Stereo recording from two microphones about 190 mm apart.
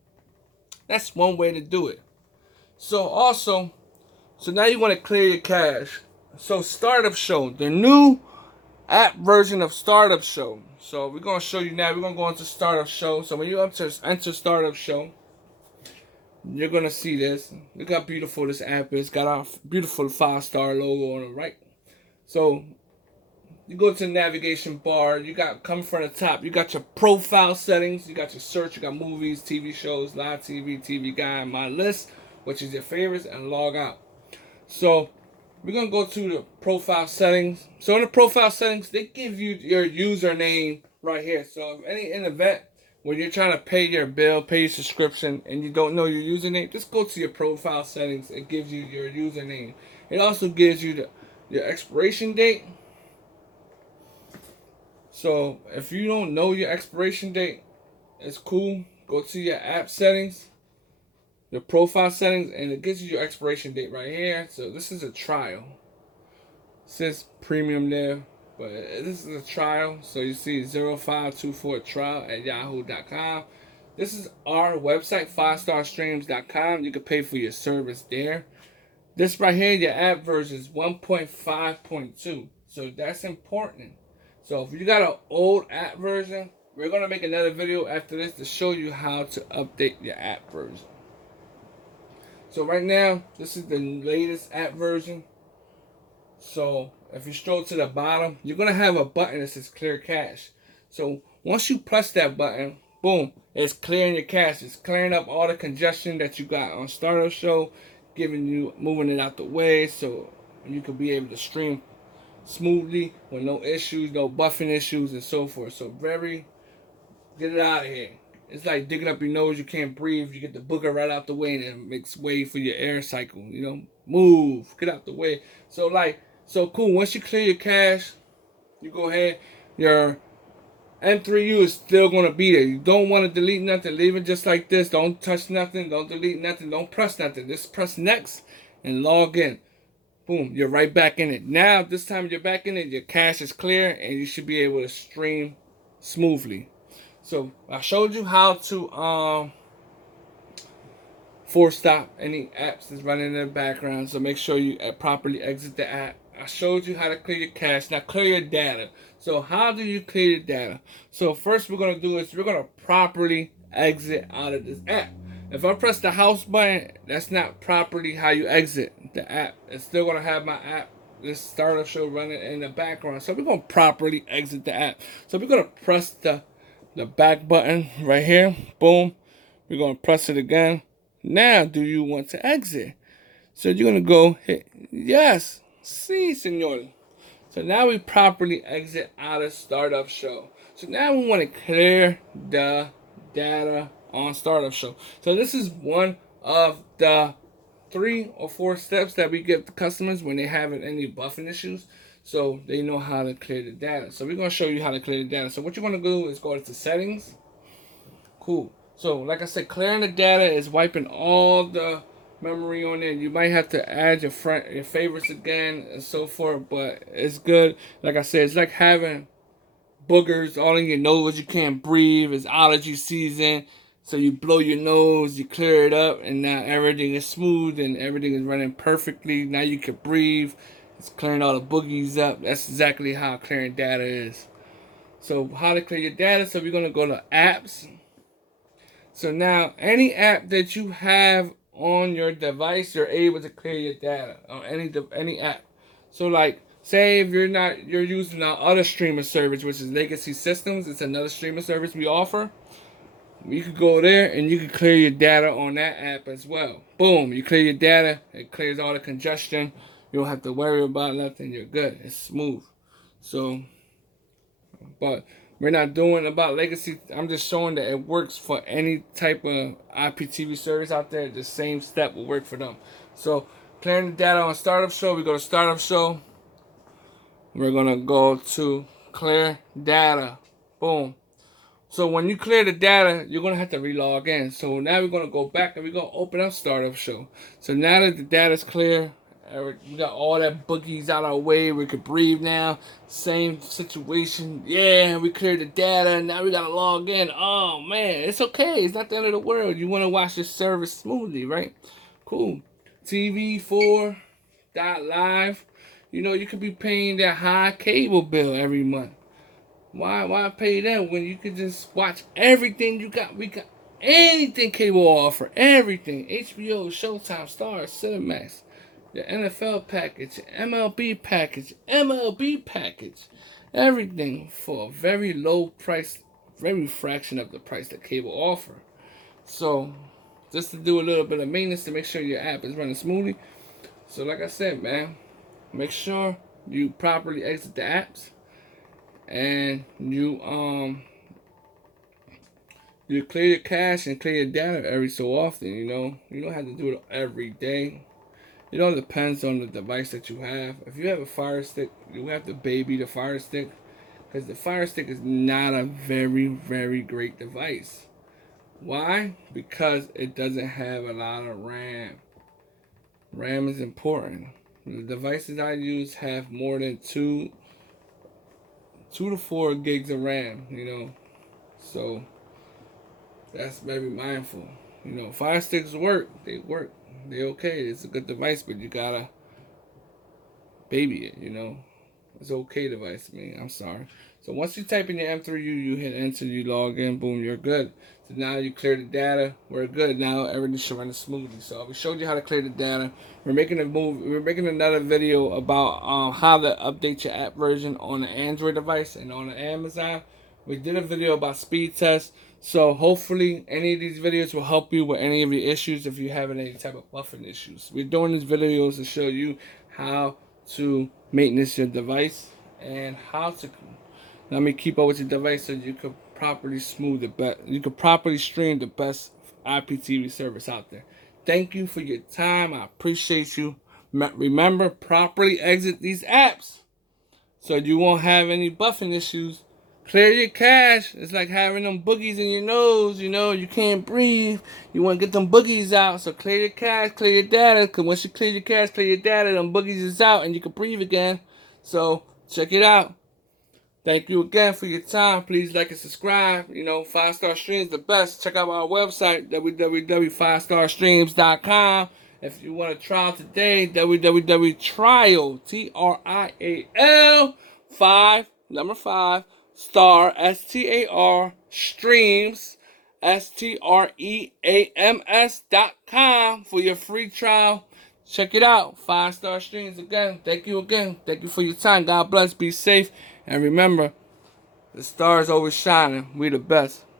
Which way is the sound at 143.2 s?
40° right (ahead or behind).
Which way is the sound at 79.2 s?
45° right (ahead or behind).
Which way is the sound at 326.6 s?
45° right (ahead or behind).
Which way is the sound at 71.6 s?
60° right (ahead or behind).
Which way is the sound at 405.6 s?
35° right (ahead or behind).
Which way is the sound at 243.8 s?
10° left (ahead or behind).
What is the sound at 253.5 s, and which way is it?
Speech, 60° right (ahead or behind).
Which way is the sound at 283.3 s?
35° right (ahead or behind).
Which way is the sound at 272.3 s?
10° left (ahead or behind).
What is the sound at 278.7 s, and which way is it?
Speech, 25° left (ahead or behind).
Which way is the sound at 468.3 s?
30° right (ahead or behind).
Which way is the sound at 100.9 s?
55° right (ahead or behind).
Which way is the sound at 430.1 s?
50° right (ahead or behind).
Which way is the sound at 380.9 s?
50° right (ahead or behind).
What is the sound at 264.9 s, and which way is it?
A man's voice, 55° right (ahead or behind).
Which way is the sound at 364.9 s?
60° right (ahead or behind).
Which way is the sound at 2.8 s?
20° left (ahead or behind).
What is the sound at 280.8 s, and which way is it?
Speech, 20° right (ahead or behind).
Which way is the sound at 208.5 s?
25° right (ahead or behind).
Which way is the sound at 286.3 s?
60° right (ahead or behind).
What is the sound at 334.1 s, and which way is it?
Speech, 60° right (ahead or behind).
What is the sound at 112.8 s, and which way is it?
Speech, 55° right (ahead or behind).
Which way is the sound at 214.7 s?
60° right (ahead or behind).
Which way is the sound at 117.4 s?
60° right (ahead or behind).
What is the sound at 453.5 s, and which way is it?
Speech, 45° right (ahead or behind).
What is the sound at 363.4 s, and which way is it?
Speech, 60° right (ahead or behind).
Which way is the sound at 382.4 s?
60° right (ahead or behind).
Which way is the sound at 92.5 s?
60° right (ahead or behind).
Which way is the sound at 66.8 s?
60° right (ahead or behind).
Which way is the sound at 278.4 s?
10° left (ahead or behind).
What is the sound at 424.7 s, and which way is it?
Speech, 55° right (ahead or behind).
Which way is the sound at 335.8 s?
40° right (ahead or behind).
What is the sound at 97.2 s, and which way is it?
Speech, 55° right (ahead or behind).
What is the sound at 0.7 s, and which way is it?
Speech, 35° left (ahead or behind).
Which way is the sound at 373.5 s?
60° right (ahead or behind).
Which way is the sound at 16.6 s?
45° right (ahead or behind).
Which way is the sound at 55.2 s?
45° right (ahead or behind).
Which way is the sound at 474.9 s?
10° left (ahead or behind).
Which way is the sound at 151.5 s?
60° right (ahead or behind).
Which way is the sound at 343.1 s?
55° right (ahead or behind).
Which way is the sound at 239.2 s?
50° right (ahead or behind).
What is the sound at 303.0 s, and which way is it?
Speech, 60° right (ahead or behind).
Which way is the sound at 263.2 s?
35° right (ahead or behind).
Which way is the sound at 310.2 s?
60° right (ahead or behind).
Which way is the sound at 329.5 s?
30° right (ahead or behind).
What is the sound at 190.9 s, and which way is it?
Speech, 60° right (ahead or behind).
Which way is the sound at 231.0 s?
35° right (ahead or behind).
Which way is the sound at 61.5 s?
60° right (ahead or behind).